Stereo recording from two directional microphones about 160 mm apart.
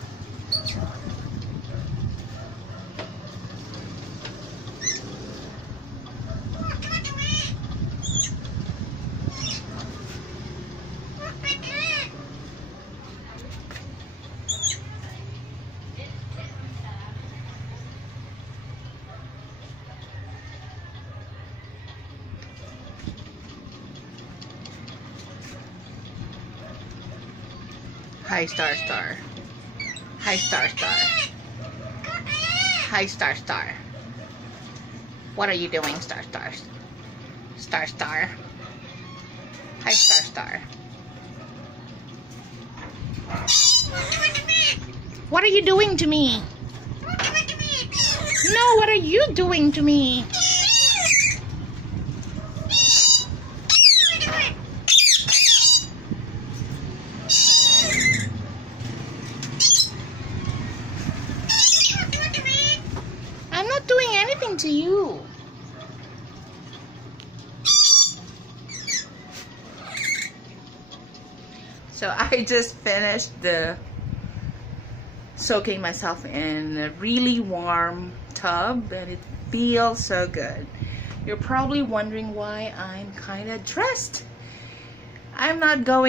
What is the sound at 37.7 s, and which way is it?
Speech, centre (ahead or behind).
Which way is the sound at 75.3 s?
15° left (ahead or behind).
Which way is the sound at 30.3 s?
Centre (ahead or behind).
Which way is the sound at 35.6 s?
5° left (ahead or behind).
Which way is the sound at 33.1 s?
Centre (ahead or behind).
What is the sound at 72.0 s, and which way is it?
A woman's voice, 10° left (ahead or behind).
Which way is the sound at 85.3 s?
10° left (ahead or behind).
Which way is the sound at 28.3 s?
5° left (ahead or behind).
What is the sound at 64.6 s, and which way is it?
A child's voice, 25° left (ahead or behind).